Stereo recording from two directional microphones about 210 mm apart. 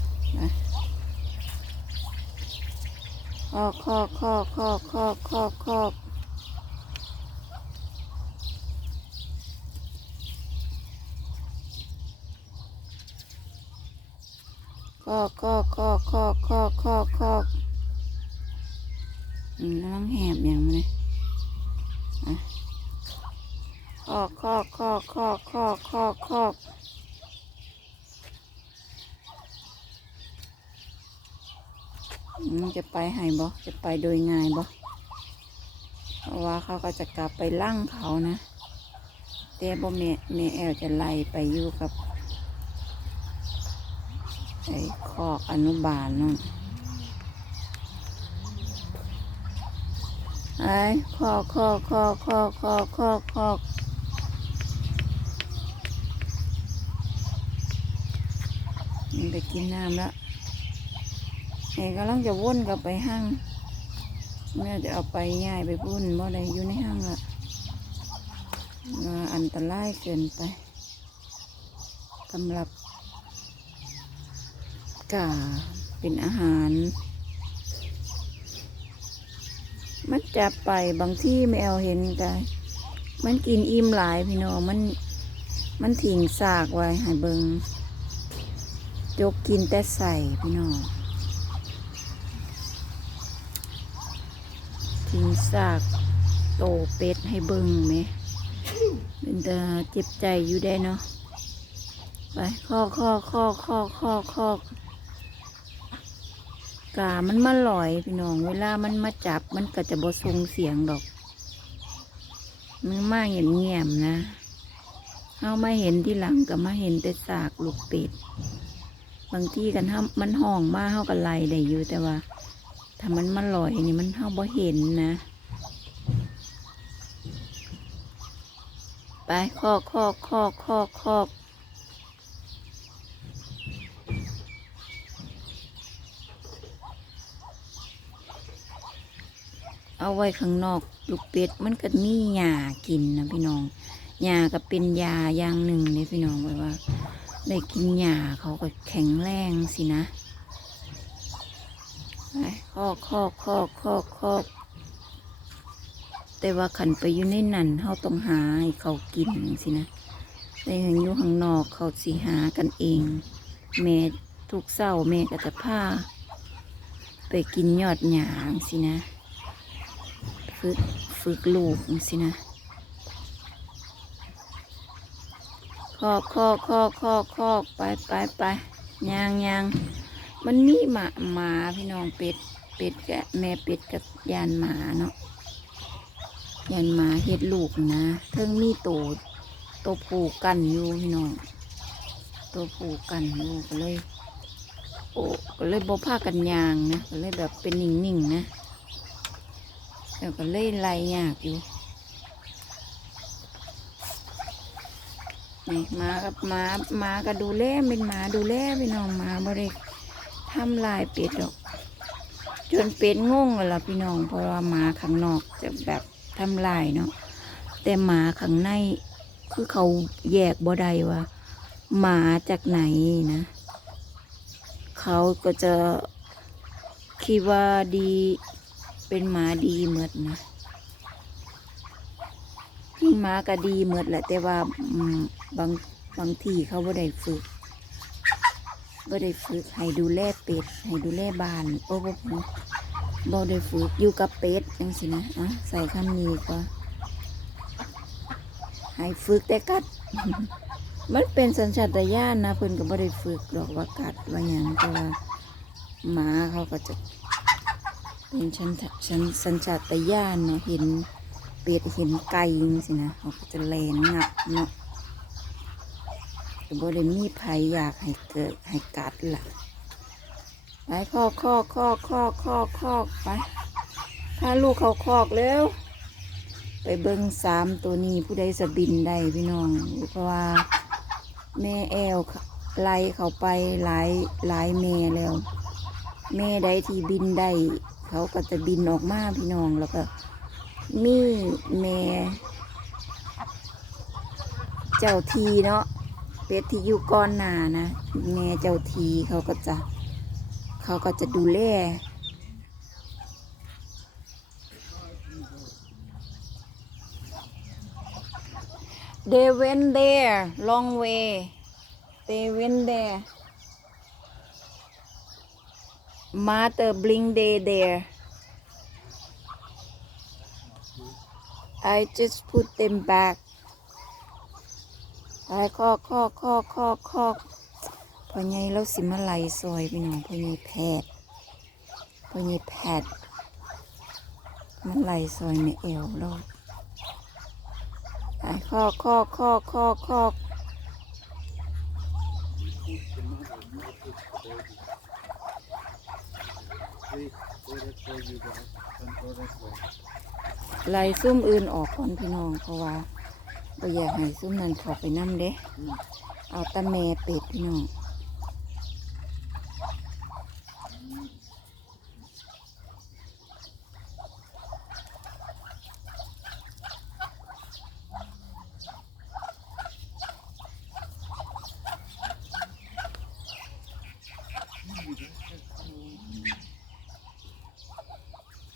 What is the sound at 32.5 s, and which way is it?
Speech, 15° right (ahead or behind).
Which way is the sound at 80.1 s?
10° right (ahead or behind).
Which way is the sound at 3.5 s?
15° right (ahead or behind).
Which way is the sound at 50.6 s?
15° right (ahead or behind).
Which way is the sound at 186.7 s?
20° right (ahead or behind).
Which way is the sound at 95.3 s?
5° right (ahead or behind).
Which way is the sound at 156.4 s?
5° right (ahead or behind).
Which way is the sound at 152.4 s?
5° right (ahead or behind).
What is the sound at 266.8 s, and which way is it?
Speech, 15° right (ahead or behind).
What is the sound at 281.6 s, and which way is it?
Speech, 15° right (ahead or behind).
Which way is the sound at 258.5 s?
20° right (ahead or behind).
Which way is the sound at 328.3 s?
15° right (ahead or behind).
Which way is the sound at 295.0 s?
15° right (ahead or behind).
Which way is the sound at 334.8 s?
15° right (ahead or behind).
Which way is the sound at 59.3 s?
10° right (ahead or behind).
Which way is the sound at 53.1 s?
5° left (ahead or behind).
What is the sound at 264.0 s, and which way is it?
Chicken, 25° left (ahead or behind).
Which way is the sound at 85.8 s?
15° right (ahead or behind).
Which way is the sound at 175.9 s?
5° right (ahead or behind).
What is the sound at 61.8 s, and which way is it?
Speech, 10° right (ahead or behind).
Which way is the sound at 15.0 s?
15° right (ahead or behind).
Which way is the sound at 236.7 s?
10° right (ahead or behind).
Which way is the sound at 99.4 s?
5° right (ahead or behind).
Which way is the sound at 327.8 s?
10° right (ahead or behind).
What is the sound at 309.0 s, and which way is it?
Speech, centre (ahead or behind).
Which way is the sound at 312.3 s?
25° right (ahead or behind).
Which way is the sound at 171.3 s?
5° right (ahead or behind).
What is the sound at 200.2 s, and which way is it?
Speech, centre (ahead or behind).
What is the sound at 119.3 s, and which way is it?
Speech, 10° right (ahead or behind).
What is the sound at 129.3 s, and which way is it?
Speech, 5° right (ahead or behind).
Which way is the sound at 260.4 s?
20° right (ahead or behind).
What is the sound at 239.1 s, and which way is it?
Speech, 15° right (ahead or behind).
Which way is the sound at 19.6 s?
10° right (ahead or behind).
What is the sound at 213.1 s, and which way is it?
Speech, 5° right (ahead or behind).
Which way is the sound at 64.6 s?
10° right (ahead or behind).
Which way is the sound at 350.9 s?
5° right (ahead or behind).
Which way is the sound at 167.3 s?
5° right (ahead or behind).